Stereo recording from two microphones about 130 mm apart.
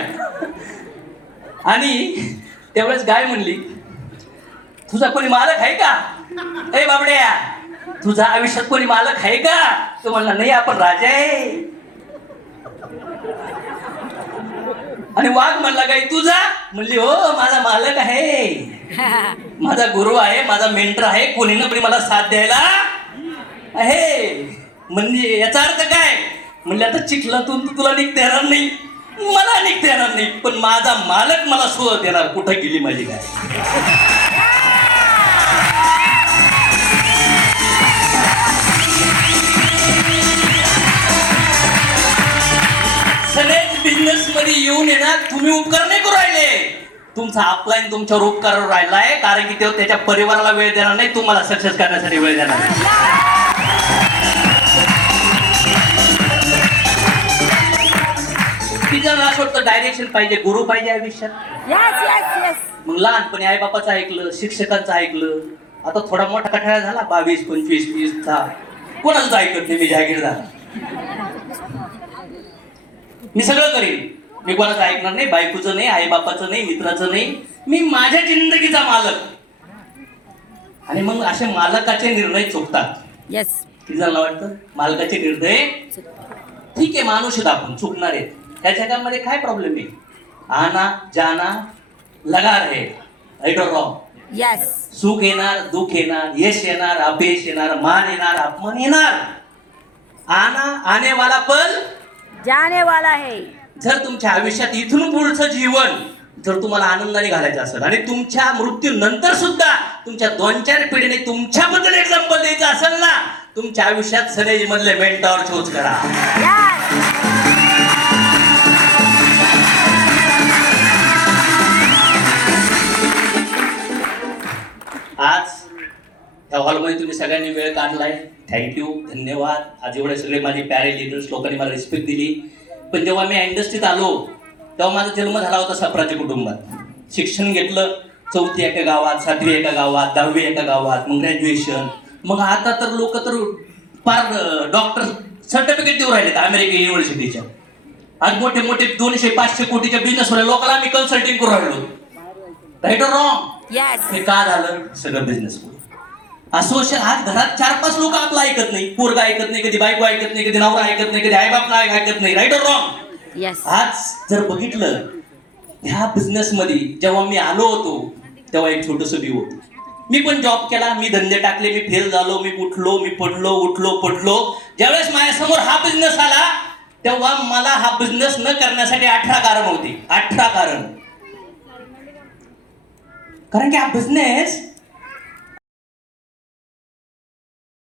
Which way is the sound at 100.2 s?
20° right (ahead or behind).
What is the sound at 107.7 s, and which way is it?
Speech, 25° right (ahead or behind).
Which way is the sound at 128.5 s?
25° right (ahead or behind).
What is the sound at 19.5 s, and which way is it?
A man's voice, 25° right (ahead or behind).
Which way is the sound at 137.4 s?
20° right (ahead or behind).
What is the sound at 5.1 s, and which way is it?
A man's voice, 20° right (ahead or behind).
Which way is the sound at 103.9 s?
Centre (ahead or behind).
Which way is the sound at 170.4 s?
20° right (ahead or behind).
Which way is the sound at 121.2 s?
Centre (ahead or behind).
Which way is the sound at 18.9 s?
30° left (ahead or behind).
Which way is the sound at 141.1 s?
20° right (ahead or behind).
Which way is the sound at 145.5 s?
40° right (ahead or behind).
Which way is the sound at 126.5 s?
20° right (ahead or behind).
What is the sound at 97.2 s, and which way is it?
Speech, 20° right (ahead or behind).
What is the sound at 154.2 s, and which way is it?
Speech, 15° right (ahead or behind).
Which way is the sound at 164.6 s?
20° right (ahead or behind).